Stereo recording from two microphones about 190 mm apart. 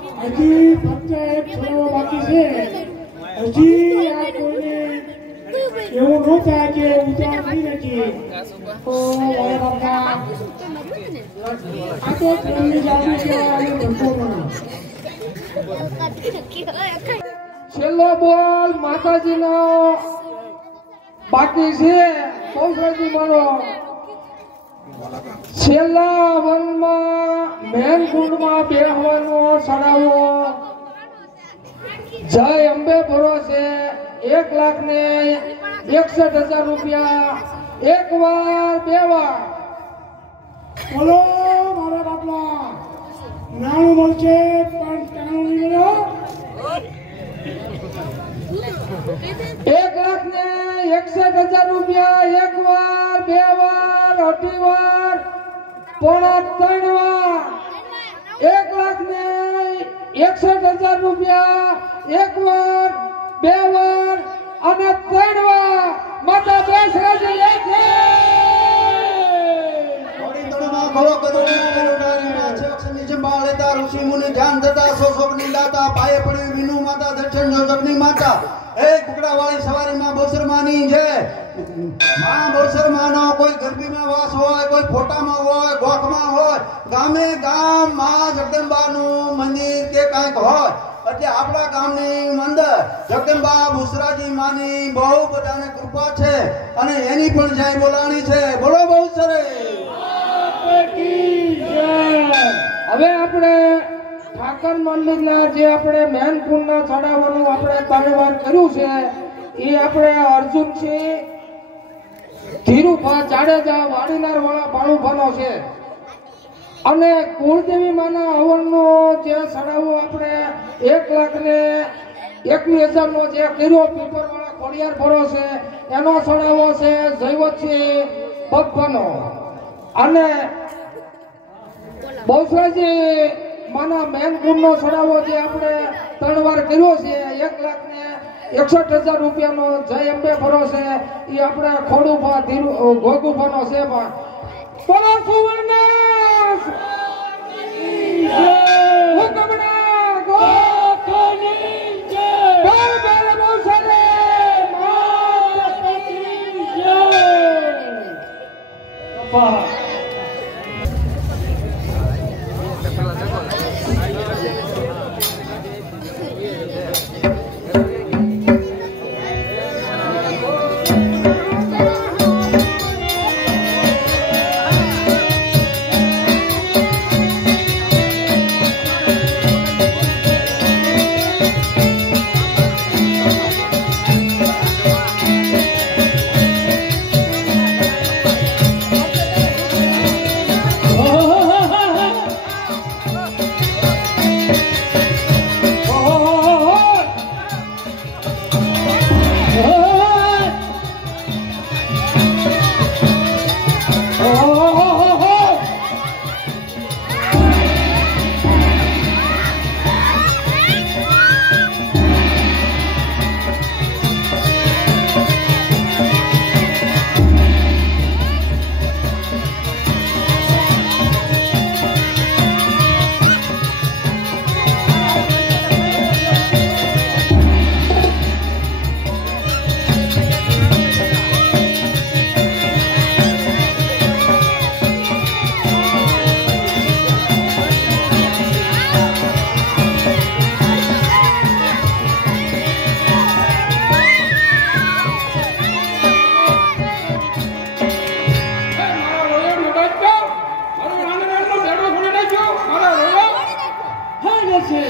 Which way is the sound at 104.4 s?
25° left (ahead or behind).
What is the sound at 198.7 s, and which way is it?
Music, 25° left (ahead or behind).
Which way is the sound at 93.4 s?
25° left (ahead or behind).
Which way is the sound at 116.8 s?
25° left (ahead or behind).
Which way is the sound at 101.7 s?
25° left (ahead or behind).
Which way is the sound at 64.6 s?
25° left (ahead or behind).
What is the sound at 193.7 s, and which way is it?
Music, 20° left (ahead or behind).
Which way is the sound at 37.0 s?
45° right (ahead or behind).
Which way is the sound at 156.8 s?
25° left (ahead or behind).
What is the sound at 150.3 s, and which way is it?
Child singing, 25° left (ahead or behind).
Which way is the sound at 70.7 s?
25° left (ahead or behind).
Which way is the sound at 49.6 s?
25° left (ahead or behind).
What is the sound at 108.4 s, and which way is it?
A man's voice, 25° left (ahead or behind).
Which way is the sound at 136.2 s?
25° left (ahead or behind).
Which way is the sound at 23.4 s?
55° right (ahead or behind).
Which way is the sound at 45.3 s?
25° left (ahead or behind).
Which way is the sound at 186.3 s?
25° left (ahead or behind).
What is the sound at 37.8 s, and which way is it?
Speech, 25° left (ahead or behind).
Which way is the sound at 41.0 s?
25° left (ahead or behind).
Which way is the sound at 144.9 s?
25° left (ahead or behind).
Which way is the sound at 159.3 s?
20° left (ahead or behind).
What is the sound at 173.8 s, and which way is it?
Music, 25° left (ahead or behind).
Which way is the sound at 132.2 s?
25° left (ahead or behind).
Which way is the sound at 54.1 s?
25° left (ahead or behind).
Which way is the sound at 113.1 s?
20° left (ahead or behind).